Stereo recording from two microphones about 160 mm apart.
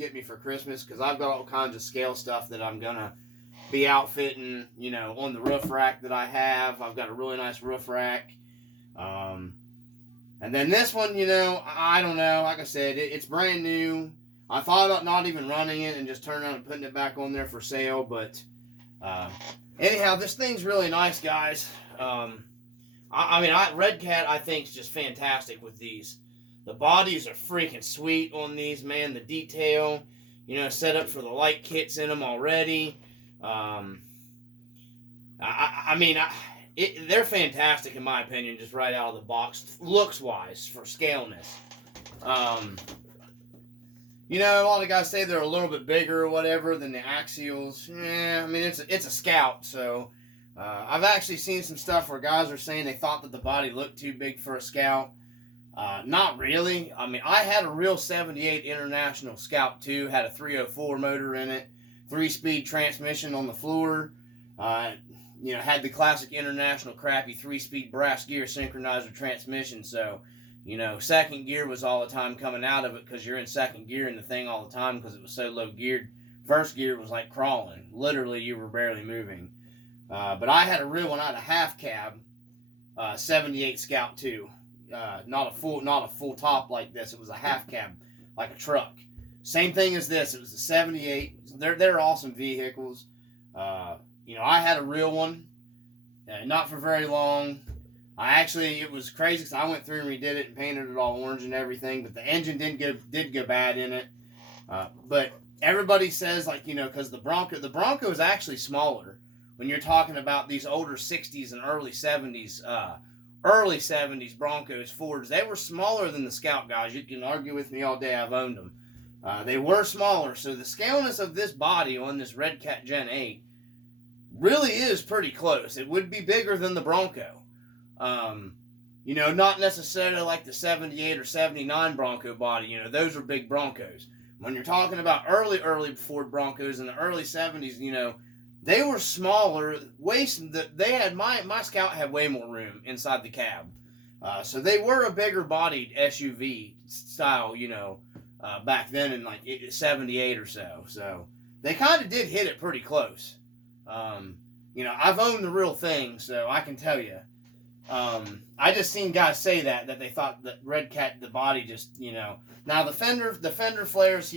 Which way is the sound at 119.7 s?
20° right (ahead or behind).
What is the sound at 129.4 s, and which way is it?
Speech, 20° right (ahead or behind).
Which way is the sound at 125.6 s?
25° right (ahead or behind).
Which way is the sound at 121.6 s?
25° right (ahead or behind).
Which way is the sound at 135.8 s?
25° right (ahead or behind).